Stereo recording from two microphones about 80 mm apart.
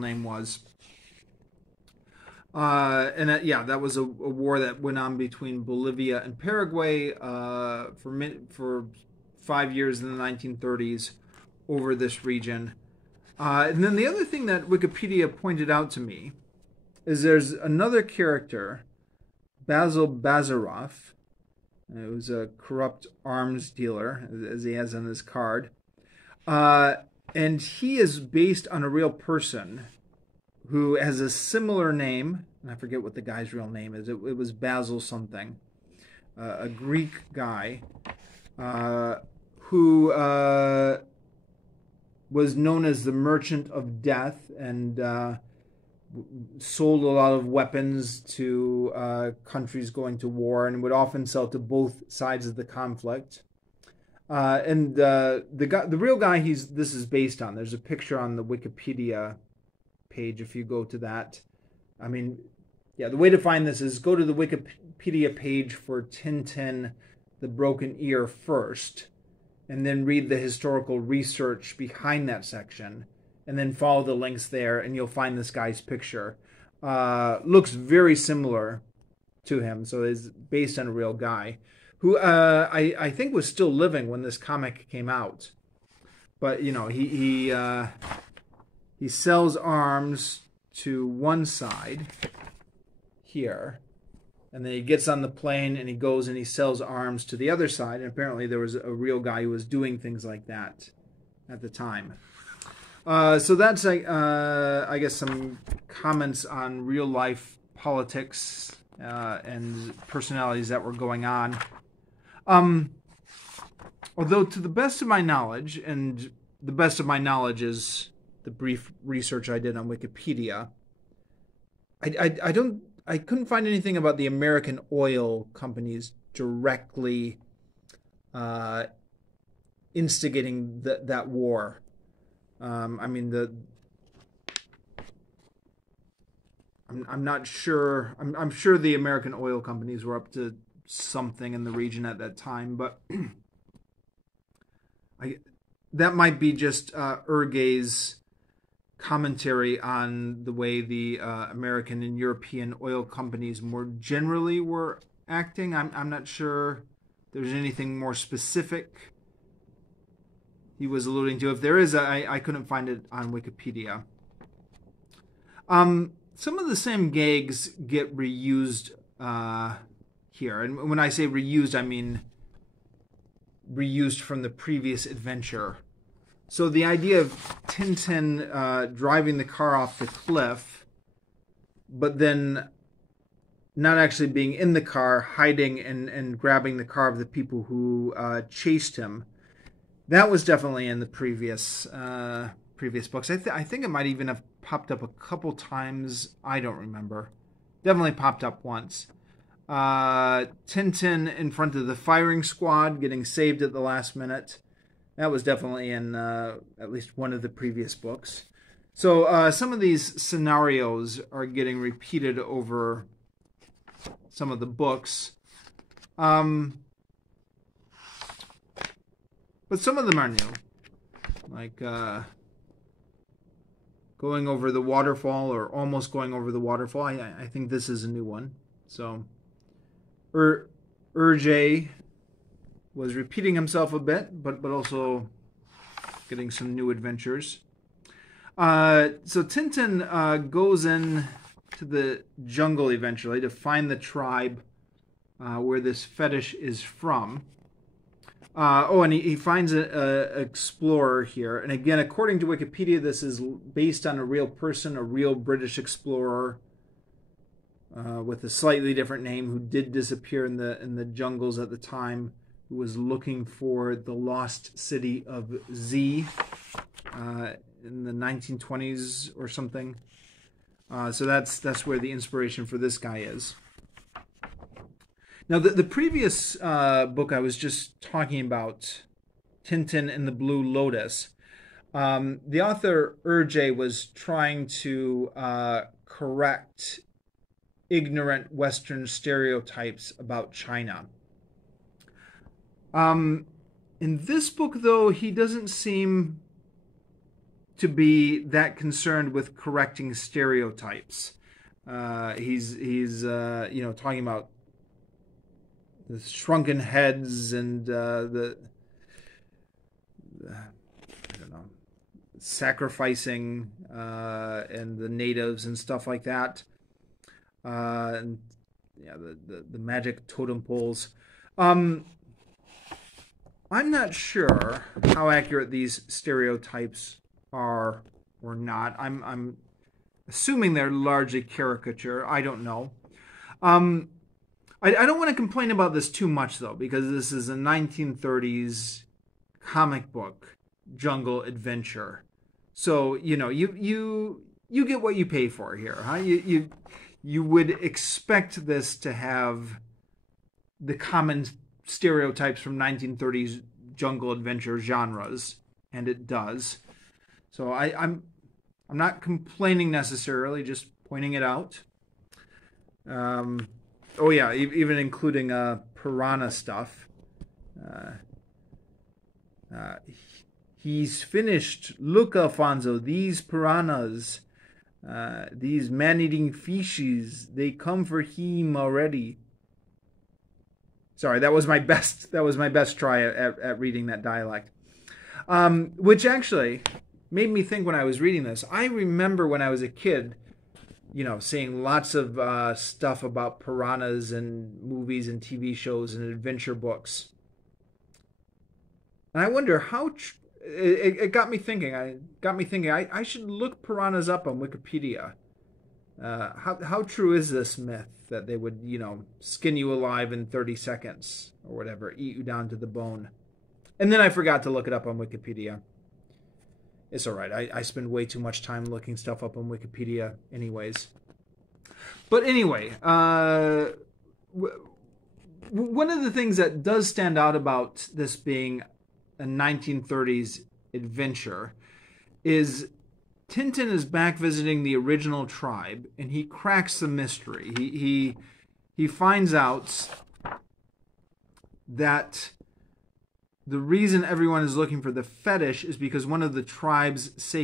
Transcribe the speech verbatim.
name was. Uh, and uh, yeah, that was a, a war that went on between Bolivia and Paraguay uh, for for five years in the nineteen thirties over this region. Uh, and then the other thing that Wikipedia pointed out to me is there's another character, Basil Bazarov. It was a corrupt arms dealer, as he has on his card. Uh, and he is based on a real person who has a similar name. And I forget what the guy's real name is. It, it was Basil something. Uh, a Greek guy uh, who uh, was known as the Merchant of Death and uh, sold a lot of weapons to uh, countries going to war and would often sell to both sides of the conflict. Uh, and uh, the guy, the real guy he's this is based on, there's a picture on the Wikipedia page if you go to that. I mean, yeah, the way to find this is go to the Wikipedia page for Tintin, the Broken Ear first, and then read the historical research behind that section. And then follow the links there, and you'll find this guy's picture. Uh, looks very similar to him, so it's based on a real guy, who uh, I, I think was still living when this comic came out. But, you know, he he, uh, he sells arms to one side here, and then he gets on the plane, and he goes and he sells arms to the other side, and apparently there was a real guy who was doing things like that at the time. Uh, so that's, uh, I guess, some comments on real-life politics uh, and personalities that were going on. Um, although, to the best of my knowledge, and the best of my knowledge is the brief research I did on Wikipedia, I, I, I don't, I couldn't find anything about the American oil companies directly uh, instigating the, that war. Um, I mean, the I'm, I'm not sure. I'm, I'm sure the American oil companies were up to something in the region at that time, but I, that might be just uh, Ergay's commentary on the way the uh, American and European oil companies more generally were acting. I'm, I'm not sure there's anything more specific he was alluding to. If there is, I, I couldn't find it on Wikipedia. Um, some of the same gags get reused uh, here. And when I say reused, I mean reused from the previous adventure. So the idea of Tintin uh, driving the car off the cliff, but then not actually being in the car, hiding and, and grabbing the car of the people who uh, chased him. That was definitely in the previous uh, previous books. I, th I think it might even have popped up a couple times. I don't remember. Definitely popped up once. Uh, Tintin in front of the firing squad, getting saved at the last minute. That was definitely in uh, at least one of the previous books. So uh, some of these scenarios are getting repeated over some of the books. Um... But some of them are new, like uh, going over the waterfall or almost going over the waterfall. I, I think this is a new one. So Ur Urjay was repeating himself a bit, but, but also getting some new adventures. Uh, so Tintin uh, goes in to the jungle eventually to find the tribe uh, where this fetish is from. Uh, oh, and he, he finds an explorer here. And again, according to Wikipedia, this is based on a real person, a real British explorer uh, with a slightly different name who did disappear in the in the jungles at the time, who was looking for the lost city of Z uh, in the nineteen twenties or something. Uh, so that's that's where the inspiration for this guy is. Now, the, the previous uh, book I was just talking about, Tintin and the Blue Lotus, um, the author Urjay was trying to uh, correct ignorant Western stereotypes about China. Um, in this book, though, he doesn't seem to be that concerned with correcting stereotypes. Uh, he's he's uh, you know talking about the shrunken heads and uh, the, the I don't know sacrificing uh, and the natives and stuff like that, uh, and yeah, the, the the magic totem poles. Um, I'm not sure how accurate these stereotypes are or not. I'm I'm assuming they're largely caricature. I don't know. Um, I, I don't want to complain about this too much, though, because this is a nineteen thirties comic book jungle adventure. So, you know, you you you get what you pay for here, huh? You you you would expect this to have the common stereotypes from nineteen thirties jungle adventure genres, and it does. So I, I'm I'm not complaining necessarily, just pointing it out. Um. Oh yeah, even including uh, piranha stuff. Uh, uh, he's finished. Look, Alfonso, these piranhas, uh, these man-eating fishes, they come for him already. Sorry, that was my best. That was my best try at, at, at reading that dialect. Um, which actually made me think when I was reading this. I remember when I was a kid, you know, seeing lots of uh, stuff about piranhas and movies and T V shows and adventure books. And I wonder how, tr it, it got me thinking, I got me thinking, I, I should look piranhas up on Wikipedia. Uh, how, how true is this myth that they would, you know, skin you alive in thirty seconds or whatever, eat you down to the bone? And then I forgot to look it up on Wikipedia. It's all right. I, I spend way too much time looking stuff up on Wikipedia anyways. But anyway, uh, w one of the things that does stand out about this being a nineteen thirties adventure is Tintin is back visiting the original tribe, and he cracks the mystery. He, he, he finds out that the reason everyone is looking for the fetish is because one of the tribe's sacred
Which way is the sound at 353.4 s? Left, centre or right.
Centre.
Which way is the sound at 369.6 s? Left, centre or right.
Centre.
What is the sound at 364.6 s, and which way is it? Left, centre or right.
Speech, centre.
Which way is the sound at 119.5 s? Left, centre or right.
Right.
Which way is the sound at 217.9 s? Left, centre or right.
Right.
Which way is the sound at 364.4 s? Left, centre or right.
Centre.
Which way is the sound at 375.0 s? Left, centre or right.
Centre.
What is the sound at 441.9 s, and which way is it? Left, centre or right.
Speech, centre.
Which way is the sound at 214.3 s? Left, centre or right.
Centre.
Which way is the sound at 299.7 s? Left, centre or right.
Centre.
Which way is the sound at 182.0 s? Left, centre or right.
Centre.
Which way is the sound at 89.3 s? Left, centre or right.
Centre.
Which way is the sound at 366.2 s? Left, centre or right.
Centre.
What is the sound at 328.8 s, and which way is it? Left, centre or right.
A man's voice, centre.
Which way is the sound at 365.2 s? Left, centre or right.
Centre.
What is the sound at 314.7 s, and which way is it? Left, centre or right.
Speech, right.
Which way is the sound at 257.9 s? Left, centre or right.
Left.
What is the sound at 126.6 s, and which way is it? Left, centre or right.
Speech, right.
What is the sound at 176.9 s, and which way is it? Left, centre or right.
Speech, centre.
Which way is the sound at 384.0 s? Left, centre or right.
Centre.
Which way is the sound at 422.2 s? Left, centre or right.
Centre.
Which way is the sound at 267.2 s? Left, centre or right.
Centre.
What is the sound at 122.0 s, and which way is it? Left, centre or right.
A man's voice, centre.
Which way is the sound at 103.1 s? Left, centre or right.
Centre.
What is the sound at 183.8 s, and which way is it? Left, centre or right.
A woman's voice, centre.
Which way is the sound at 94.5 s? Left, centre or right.
Centre.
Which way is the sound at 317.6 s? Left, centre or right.
Centre.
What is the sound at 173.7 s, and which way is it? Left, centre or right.
Speech, centre.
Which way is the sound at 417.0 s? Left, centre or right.
Centre.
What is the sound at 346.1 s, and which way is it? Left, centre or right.
Speech, centre.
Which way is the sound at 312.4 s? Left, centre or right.
Centre.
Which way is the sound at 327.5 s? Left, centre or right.
Left.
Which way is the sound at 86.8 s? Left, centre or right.
Centre.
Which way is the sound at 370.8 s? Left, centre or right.
Right.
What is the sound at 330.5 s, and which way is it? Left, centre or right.
Speech, centre.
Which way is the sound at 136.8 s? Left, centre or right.
Centre.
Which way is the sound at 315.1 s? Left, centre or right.
Centre.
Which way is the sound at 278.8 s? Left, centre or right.
Centre.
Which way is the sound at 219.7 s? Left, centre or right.
Centre.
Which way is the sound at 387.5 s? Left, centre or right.
Centre.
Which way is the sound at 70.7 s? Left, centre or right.
Centre.